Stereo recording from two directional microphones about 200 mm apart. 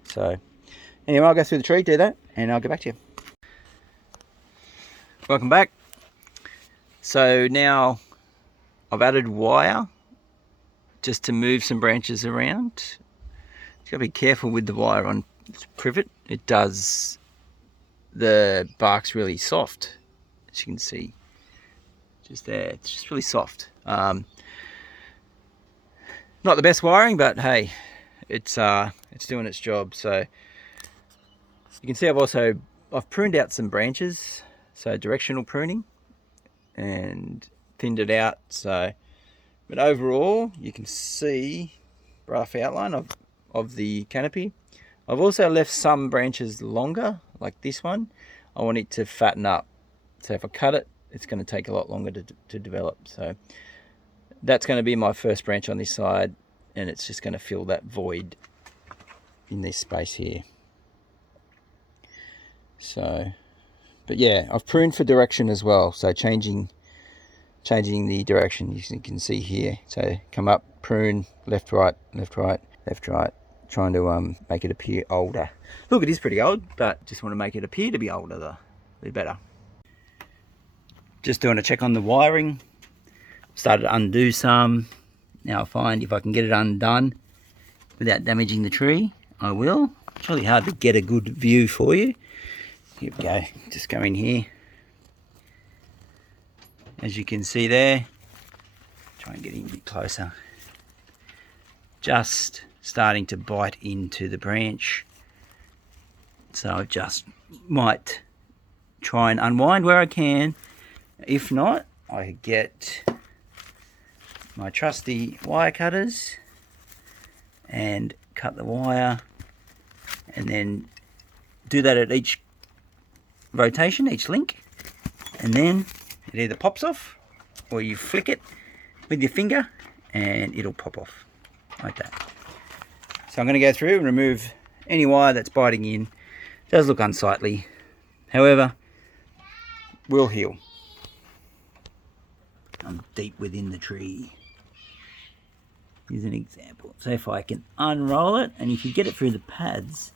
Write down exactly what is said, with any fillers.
So anyway, I'll go through the tree, do that, and I'll get back to you. Welcome back. So now I've added wire just to move some branches around. You've got to be careful with the wire on privet. It does, the bark's really soft, as you can see just there. It's just really soft. Um, not the best wiring, but hey, it's uh, it's doing its job. So you can see I've also I've pruned out some branches, so directional pruning, and thinned it out. So, but overall, you can see rough outline of of the canopy. I've also left some branches longer, like this one. I want it to fatten up. So if I cut it, it's going to take a lot longer to, to develop. So that's going to be my first branch on this side, and it's just going to fill that void in this space here. So, but yeah, I've pruned for direction as well. So changing, changing the direction, you can see here. So come up, prune, left, right, left, right, left, right. Trying to um, make it appear older. Look, it is pretty old, but just want to make it appear to be older, though. A bit better. Just doing a check on the wiring. Started to undo some. Now I'll find if I can get it undone without damaging the tree, I will. It's really hard to get a good view for you. Here we go. Just go in here. As you can see there. Try and get in a bit closer. Just starting to bite into the branch, so I just might try and unwind where I can. If not, I get my trusty wire cutters and cut the wire, and then do that at each rotation, each link, and then it either pops off or you flick it with your finger and it'll pop off like that. So I'm going to go through and remove any wire that's biting in. It does look unsightly, however, will heal. I'm deep within the tree. Here's an example. So if I can unroll it, and if you get it through the pads,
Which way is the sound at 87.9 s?
20° left (ahead or behind).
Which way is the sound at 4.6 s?
10° left (ahead or behind).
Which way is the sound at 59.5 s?
20° left (ahead or behind).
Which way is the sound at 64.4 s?
25° left (ahead or behind).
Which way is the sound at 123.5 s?
10° left (ahead or behind).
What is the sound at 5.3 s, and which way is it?
Speech, 15° left (ahead or behind).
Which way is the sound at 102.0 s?
5° left (ahead or behind).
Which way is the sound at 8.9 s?
15° left (ahead or behind).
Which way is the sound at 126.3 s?
5° left (ahead or behind).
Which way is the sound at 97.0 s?
Centre (ahead or behind).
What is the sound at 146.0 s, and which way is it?
Speech, 10° right (ahead or behind).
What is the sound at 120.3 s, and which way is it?
Speech, 10° left (ahead or behind).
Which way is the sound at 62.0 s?
20° left (ahead or behind).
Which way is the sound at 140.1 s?
15° left (ahead or behind).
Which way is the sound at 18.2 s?
15° left (ahead or behind).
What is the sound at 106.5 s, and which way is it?
Speech, 10° left (ahead or behind).